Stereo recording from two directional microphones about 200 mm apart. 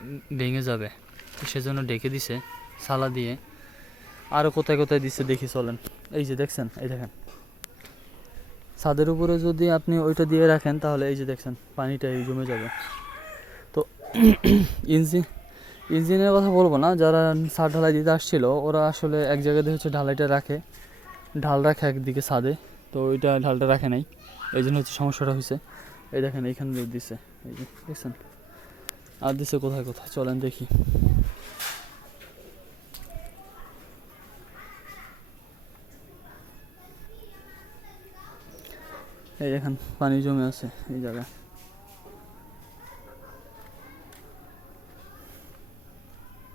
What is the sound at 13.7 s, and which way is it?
Speech, 25° right (ahead or behind).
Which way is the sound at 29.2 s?
25° right (ahead or behind).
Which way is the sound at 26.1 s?
10° right (ahead or behind).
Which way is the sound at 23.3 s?
35° right (ahead or behind).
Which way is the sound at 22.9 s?
35° right (ahead or behind).